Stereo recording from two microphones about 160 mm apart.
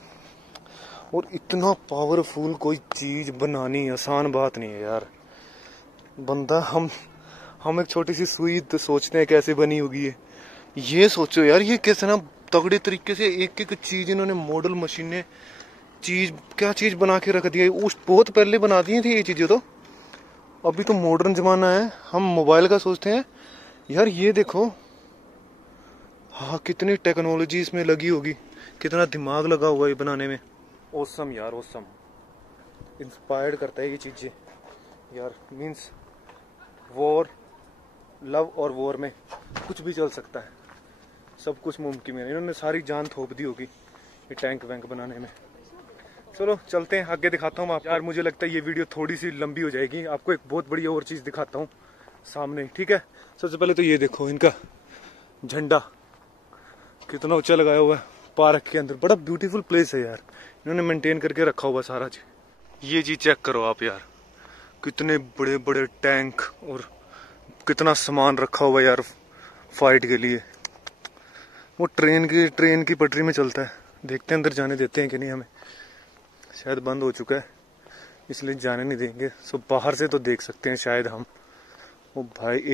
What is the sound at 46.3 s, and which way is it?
Speech, 10° left (ahead or behind).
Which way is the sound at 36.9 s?
15° left (ahead or behind).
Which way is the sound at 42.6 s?
15° left (ahead or behind).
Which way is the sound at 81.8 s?
20° left (ahead or behind).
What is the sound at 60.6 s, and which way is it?
Speech, centre (ahead or behind).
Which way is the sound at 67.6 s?
15° left (ahead or behind).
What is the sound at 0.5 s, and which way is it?
Speech, 10° left (ahead or behind).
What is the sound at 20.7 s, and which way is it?
Speech, 20° left (ahead or behind).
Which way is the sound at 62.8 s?
5° left (ahead or behind).